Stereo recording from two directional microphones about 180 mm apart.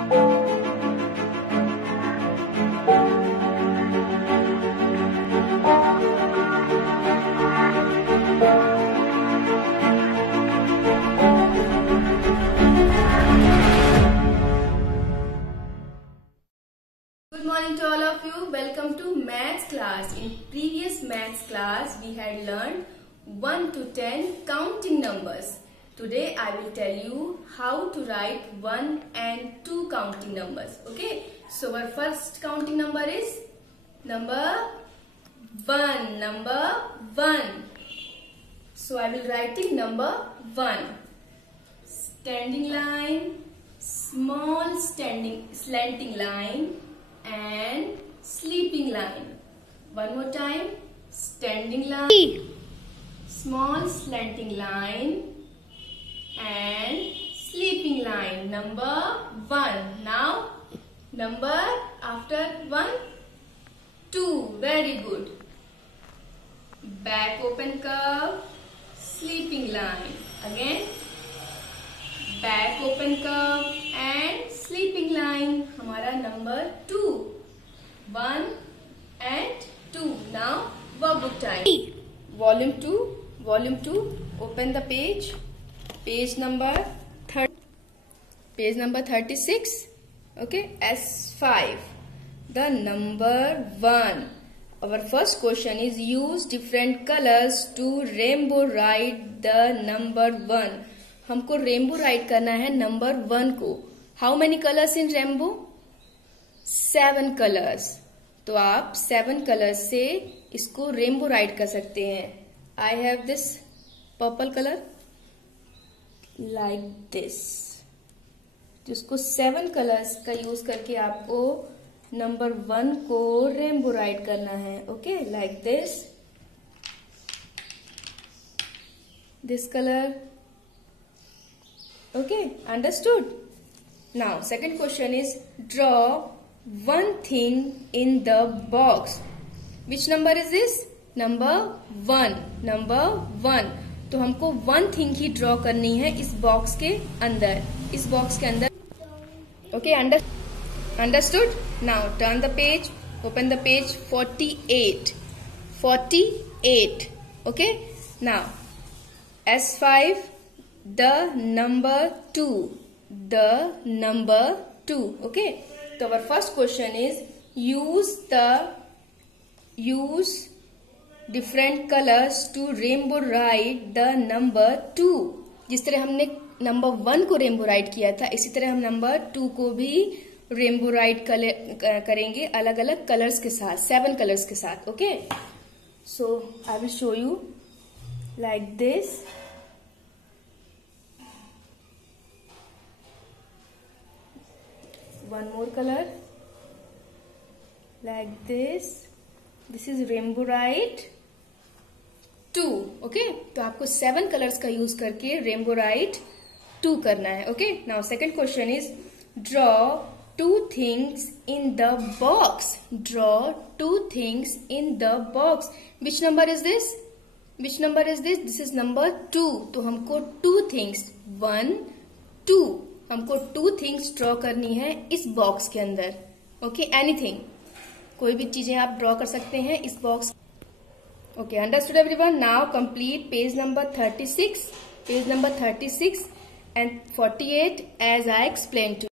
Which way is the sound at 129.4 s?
55° left (ahead or behind).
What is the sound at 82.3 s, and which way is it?
Speech, 25° left (ahead or behind).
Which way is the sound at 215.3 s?
60° left (ahead or behind).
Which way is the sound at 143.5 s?
60° left (ahead or behind).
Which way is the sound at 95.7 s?
55° left (ahead or behind).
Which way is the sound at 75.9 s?
10° left (ahead or behind).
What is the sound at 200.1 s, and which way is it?
A woman's voice, 60° left (ahead or behind).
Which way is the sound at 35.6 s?
10° left (ahead or behind).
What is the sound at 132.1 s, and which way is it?
A woman's voice, 60° left (ahead or behind).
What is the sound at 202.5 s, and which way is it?
A woman's voice, 55° left (ahead or behind).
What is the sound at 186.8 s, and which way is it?
A woman's voice, 60° left (ahead or behind).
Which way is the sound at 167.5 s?
60° left (ahead or behind).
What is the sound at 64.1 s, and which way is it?
A woman's voice, 10° left (ahead or behind).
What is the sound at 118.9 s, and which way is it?
A woman's voice, 60° left (ahead or behind).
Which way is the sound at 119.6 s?
55° left (ahead or behind).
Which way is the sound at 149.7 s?
40° left (ahead or behind).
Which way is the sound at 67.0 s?
5° left (ahead or behind).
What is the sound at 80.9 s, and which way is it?
A woman's voice, 10° left (ahead or behind).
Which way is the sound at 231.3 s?
45° left (ahead or behind).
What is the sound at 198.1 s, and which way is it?
A woman's voice, 60° left (ahead or behind).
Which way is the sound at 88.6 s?
55° left (ahead or behind).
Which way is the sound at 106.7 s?
50° left (ahead or behind).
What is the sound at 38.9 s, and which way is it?
A woman's voice, 10° left (ahead or behind).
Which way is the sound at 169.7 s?
60° left (ahead or behind).